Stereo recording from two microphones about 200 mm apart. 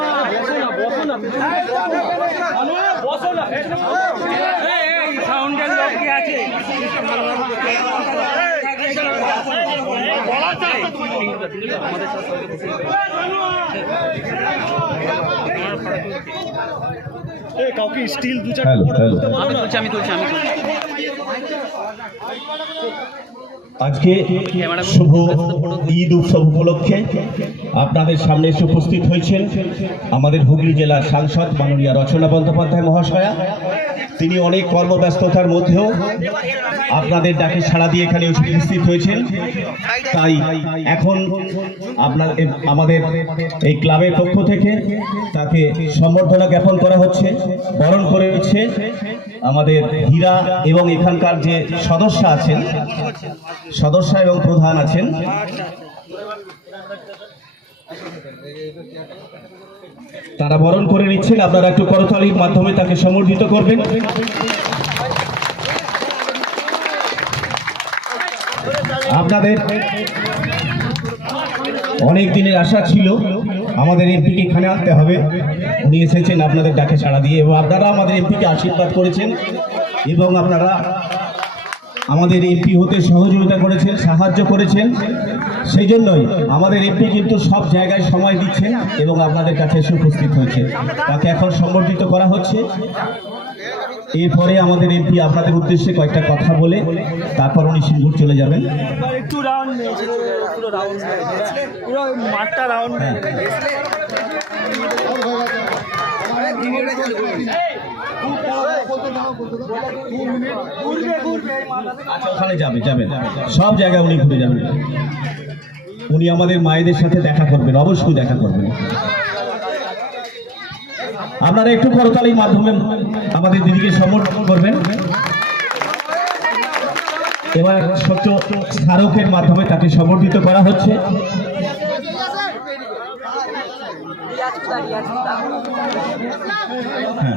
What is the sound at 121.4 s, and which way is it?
A man's voice, 65° left (ahead or behind).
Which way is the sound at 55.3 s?
35° left (ahead or behind).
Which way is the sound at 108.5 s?
20° right (ahead or behind).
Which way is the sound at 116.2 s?
65° left (ahead or behind).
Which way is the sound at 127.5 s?
55° left (ahead or behind).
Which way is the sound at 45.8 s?
60° left (ahead or behind).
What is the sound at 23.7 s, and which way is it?
A man's voice, 55° left (ahead or behind).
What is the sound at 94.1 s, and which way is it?
A man's voice, 60° left (ahead or behind).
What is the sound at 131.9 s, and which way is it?
Chatter, 20° right (ahead or behind).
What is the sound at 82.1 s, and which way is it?
A man's voice, 60° left (ahead or behind).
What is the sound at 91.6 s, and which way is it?
A man's voice, 60° left (ahead or behind).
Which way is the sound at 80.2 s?
60° left (ahead or behind).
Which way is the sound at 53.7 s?
60° left (ahead or behind).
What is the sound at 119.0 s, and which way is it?
Speech, 50° right (ahead or behind).